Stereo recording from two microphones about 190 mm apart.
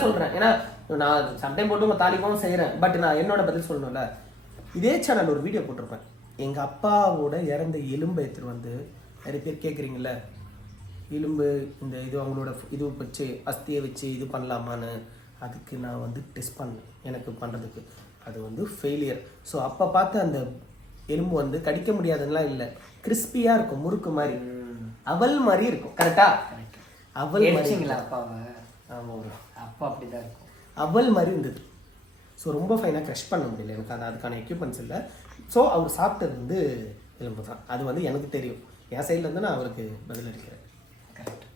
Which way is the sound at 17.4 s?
20° left (ahead or behind).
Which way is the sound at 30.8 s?
20° left (ahead or behind).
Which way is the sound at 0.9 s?
15° left (ahead or behind).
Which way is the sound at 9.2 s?
20° left (ahead or behind).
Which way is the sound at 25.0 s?
15° left (ahead or behind).